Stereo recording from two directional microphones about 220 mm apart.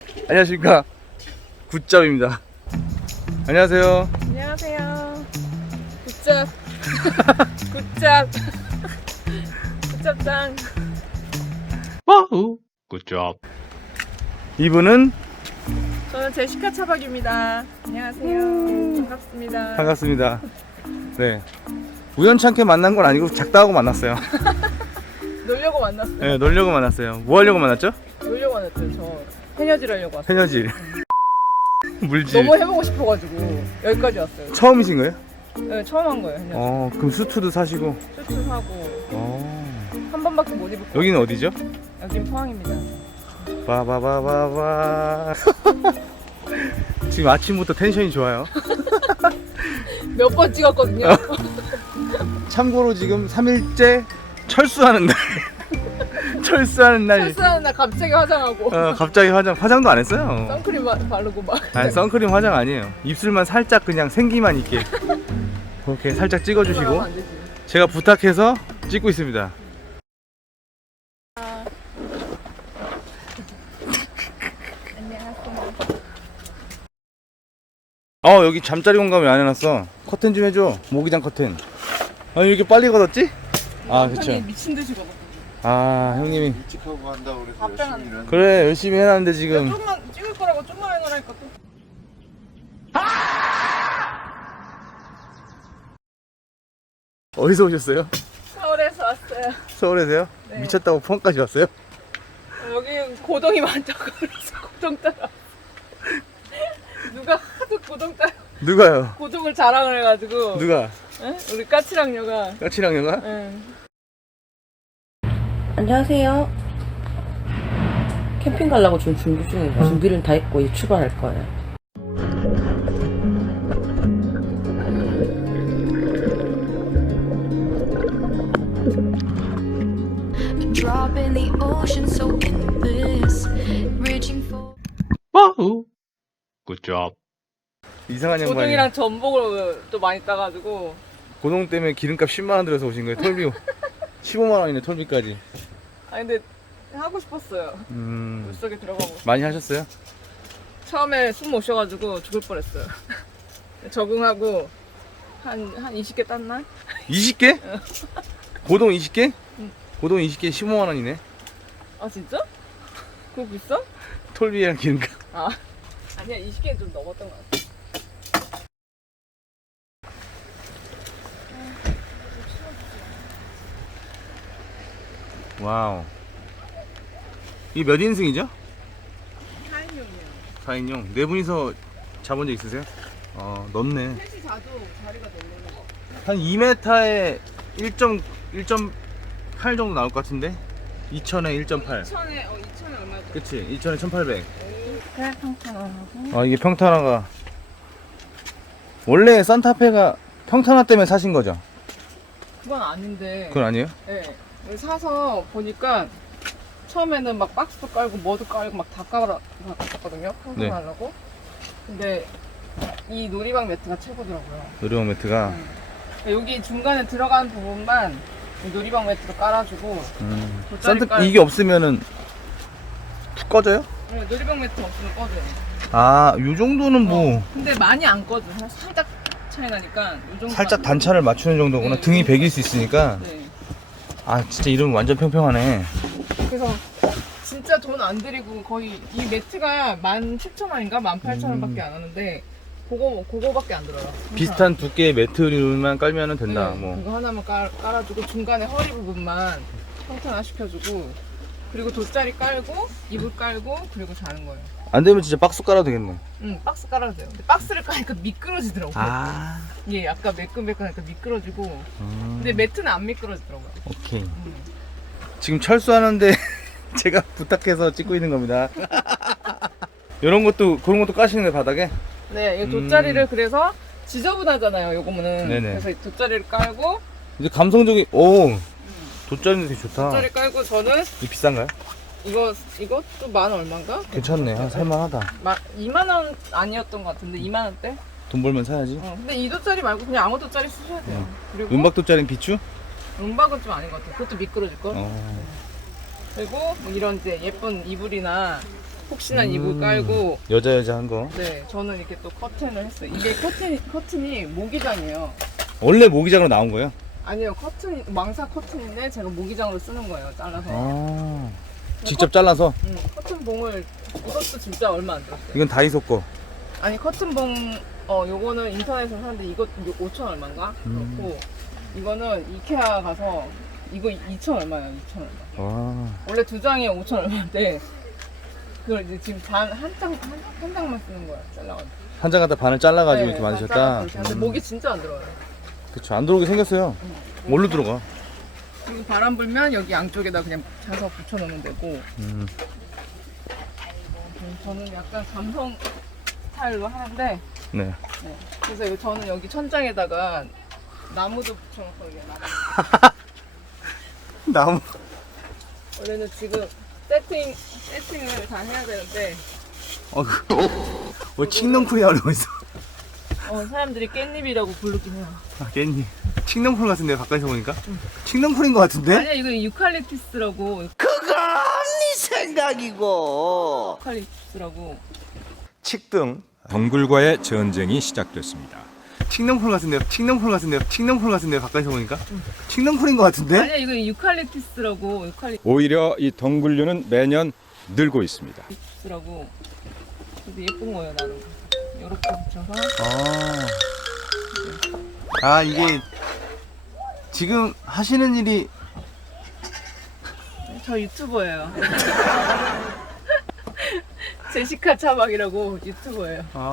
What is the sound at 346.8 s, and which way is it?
Speech, 10° right (ahead or behind).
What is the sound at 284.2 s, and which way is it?
Speech, 15° left (ahead or behind).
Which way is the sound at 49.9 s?
20° left (ahead or behind).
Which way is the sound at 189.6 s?
10° left (ahead or behind).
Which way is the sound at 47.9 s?
5° right (ahead or behind).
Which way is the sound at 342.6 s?
40° left (ahead or behind).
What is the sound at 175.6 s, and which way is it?
Speech, 5° left (ahead or behind).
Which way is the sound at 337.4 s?
5° left (ahead or behind).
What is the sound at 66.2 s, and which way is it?
Speech, centre (ahead or behind).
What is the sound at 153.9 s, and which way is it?
Speech, 15° left (ahead or behind).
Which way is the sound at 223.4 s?
10° right (ahead or behind).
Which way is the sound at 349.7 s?
5° left (ahead or behind).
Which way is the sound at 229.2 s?
15° right (ahead or behind).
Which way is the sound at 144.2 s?
15° left (ahead or behind).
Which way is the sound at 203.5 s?
5° right (ahead or behind).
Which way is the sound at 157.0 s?
Centre (ahead or behind).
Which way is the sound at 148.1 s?
10° left (ahead or behind).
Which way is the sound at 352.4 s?
5° right (ahead or behind).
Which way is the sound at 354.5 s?
15° left (ahead or behind).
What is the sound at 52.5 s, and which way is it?
Speech, 15° right (ahead or behind).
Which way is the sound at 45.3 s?
20° right (ahead or behind).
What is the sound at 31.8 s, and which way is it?
Speech, centre (ahead or behind).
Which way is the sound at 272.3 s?
10° right (ahead or behind).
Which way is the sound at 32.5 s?
15° left (ahead or behind).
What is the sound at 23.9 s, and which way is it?
Speech, 10° left (ahead or behind).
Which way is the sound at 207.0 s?
20° right (ahead or behind).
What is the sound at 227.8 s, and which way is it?
Speech, 25° right (ahead or behind).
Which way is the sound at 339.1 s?
55° right (ahead or behind).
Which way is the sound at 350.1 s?
25° left (ahead or behind).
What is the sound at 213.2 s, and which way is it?
Speech, 15° right (ahead or behind).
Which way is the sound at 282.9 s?
35° right (ahead or behind).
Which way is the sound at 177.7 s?
5° left (ahead or behind).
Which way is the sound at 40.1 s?
10° left (ahead or behind).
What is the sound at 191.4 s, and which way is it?
Speech, 5° left (ahead or behind).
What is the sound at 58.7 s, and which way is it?
Speech, centre (ahead or behind).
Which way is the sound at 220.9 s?
10° left (ahead or behind).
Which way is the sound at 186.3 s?
15° left (ahead or behind).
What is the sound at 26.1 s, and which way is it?
Speech, centre (ahead or behind).